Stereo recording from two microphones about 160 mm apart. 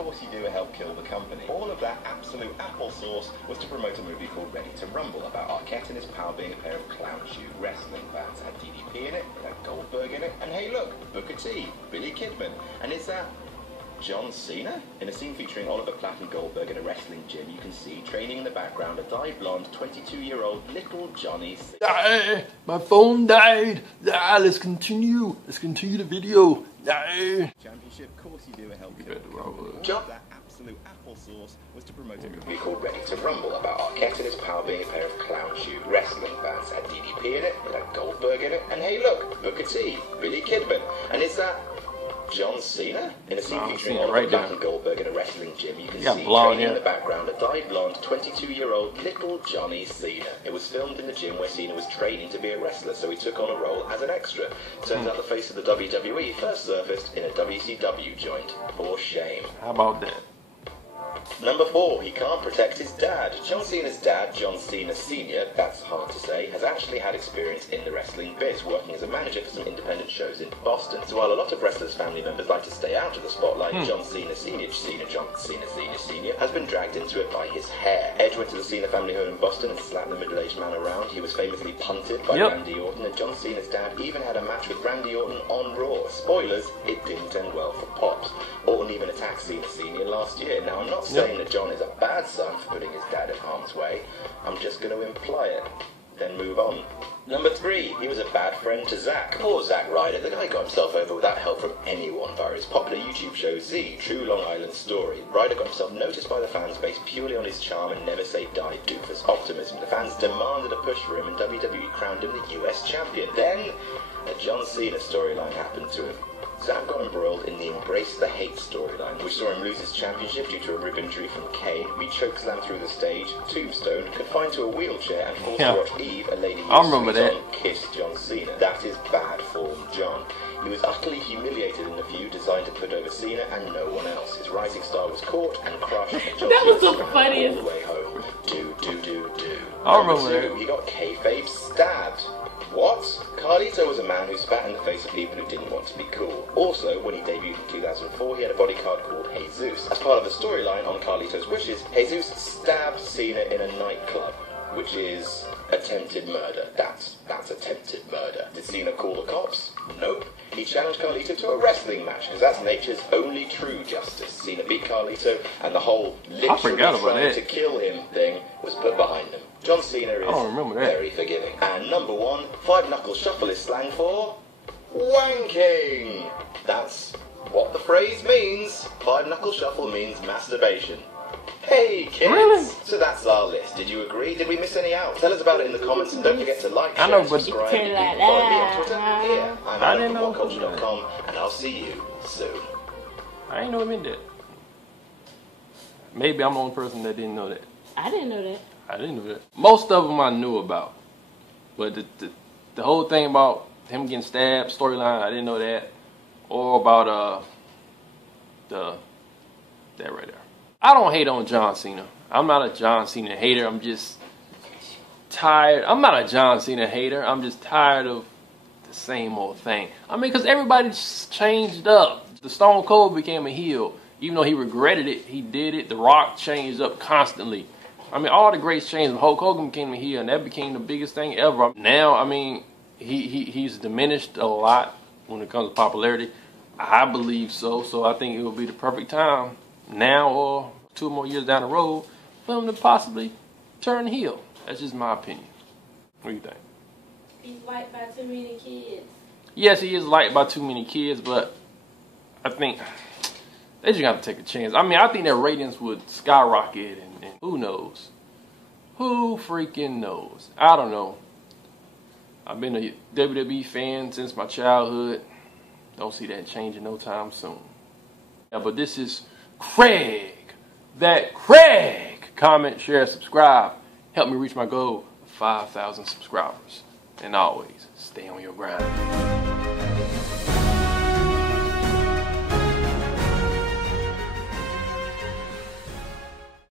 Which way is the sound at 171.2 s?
50° left (ahead or behind).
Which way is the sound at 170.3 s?
15° right (ahead or behind).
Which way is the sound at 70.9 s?
45° left (ahead or behind).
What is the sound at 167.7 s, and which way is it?
Television, 50° left (ahead or behind).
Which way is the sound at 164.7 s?
50° left (ahead or behind).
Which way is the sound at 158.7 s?
45° left (ahead or behind).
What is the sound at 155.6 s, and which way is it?
Speech, 45° left (ahead or behind).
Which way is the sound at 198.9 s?
5° right (ahead or behind).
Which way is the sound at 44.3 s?
50° left (ahead or behind).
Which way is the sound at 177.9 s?
50° left (ahead or behind).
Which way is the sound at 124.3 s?
45° left (ahead or behind).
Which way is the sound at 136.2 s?
55° right (ahead or behind).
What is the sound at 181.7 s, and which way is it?
Speech, 45° left (ahead or behind).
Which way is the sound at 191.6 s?
50° left (ahead or behind).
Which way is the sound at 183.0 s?
45° left (ahead or behind).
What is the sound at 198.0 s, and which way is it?
A woman's voice, 45° right (ahead or behind).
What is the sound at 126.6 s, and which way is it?
A man's voice, 15° right (ahead or behind).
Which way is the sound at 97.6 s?
50° left (ahead or behind).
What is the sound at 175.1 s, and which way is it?
Speech, 45° left (ahead or behind).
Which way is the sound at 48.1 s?
45° left (ahead or behind).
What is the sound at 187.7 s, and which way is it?
Speech, 45° right (ahead or behind).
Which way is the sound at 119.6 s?
45° left (ahead or behind).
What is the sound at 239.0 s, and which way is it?
Speech, 5° right (ahead or behind).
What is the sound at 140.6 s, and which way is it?
Speech, 50° left (ahead or behind).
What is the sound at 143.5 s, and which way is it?
Speech, 45° left (ahead or behind).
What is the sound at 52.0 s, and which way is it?
Speech, 45° left (ahead or behind).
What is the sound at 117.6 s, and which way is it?
Speech, 45° left (ahead or behind).